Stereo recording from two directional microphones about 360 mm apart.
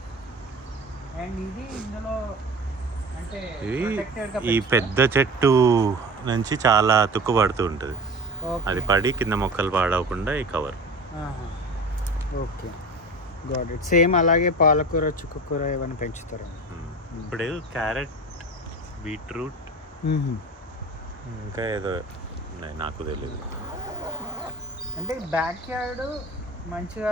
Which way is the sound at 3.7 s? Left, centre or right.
Centre.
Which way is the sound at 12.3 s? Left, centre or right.
Left.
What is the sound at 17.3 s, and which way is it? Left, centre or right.
Speech, centre.